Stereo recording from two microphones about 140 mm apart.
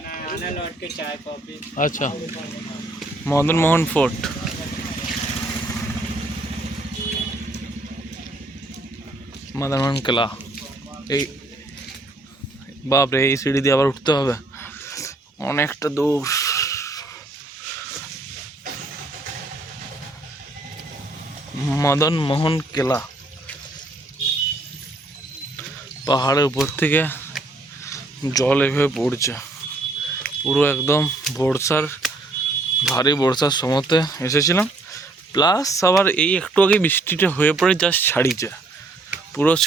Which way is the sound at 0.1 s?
90° left.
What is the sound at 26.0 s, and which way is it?
Speech, 30° left (ahead or behind).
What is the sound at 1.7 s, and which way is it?
Speech, 70° left (ahead or behind).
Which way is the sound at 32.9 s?
25° left (ahead or behind).